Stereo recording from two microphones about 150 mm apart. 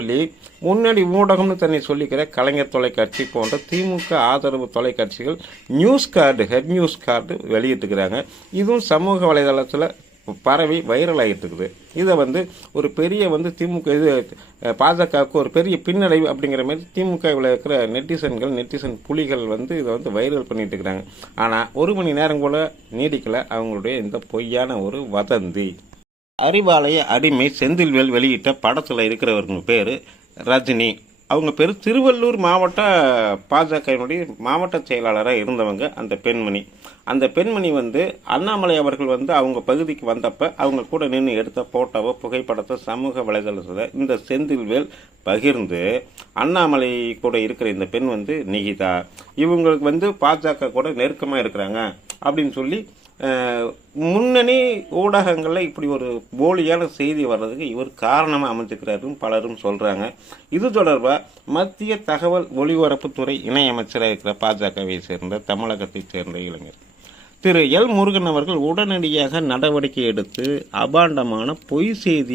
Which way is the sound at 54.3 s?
Centre (ahead or behind).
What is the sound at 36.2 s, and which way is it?
A man's voice, 10° right (ahead or behind).